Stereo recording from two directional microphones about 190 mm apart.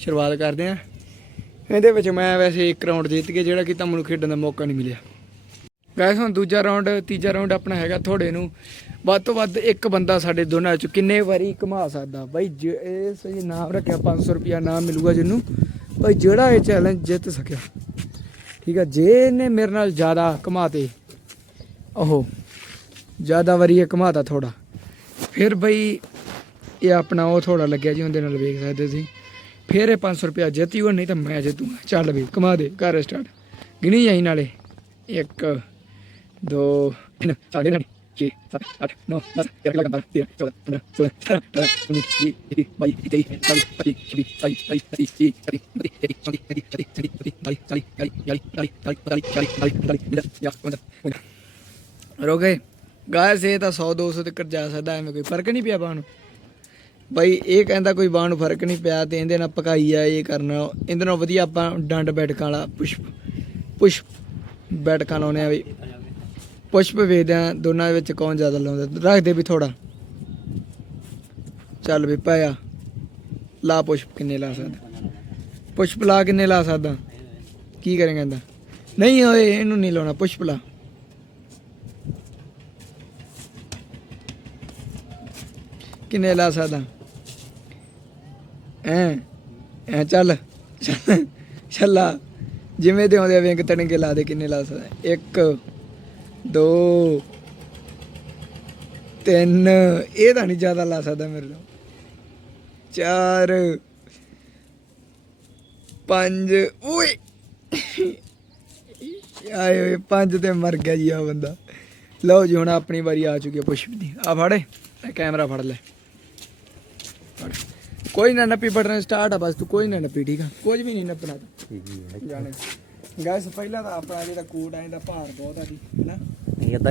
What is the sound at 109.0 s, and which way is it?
Speech, 5° left (ahead or behind).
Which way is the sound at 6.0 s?
Centre (ahead or behind).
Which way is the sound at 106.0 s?
5° left (ahead or behind).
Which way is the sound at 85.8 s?
5° left (ahead or behind).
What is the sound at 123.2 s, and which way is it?
Speech, 15° left (ahead or behind).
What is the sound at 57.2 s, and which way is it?
Speech, centre (ahead or behind).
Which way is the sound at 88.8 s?
5° left (ahead or behind).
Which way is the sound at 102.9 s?
5° left (ahead or behind).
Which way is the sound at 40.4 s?
10° right (ahead or behind).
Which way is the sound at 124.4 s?
45° left (ahead or behind).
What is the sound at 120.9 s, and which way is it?
Speech, 25° left (ahead or behind).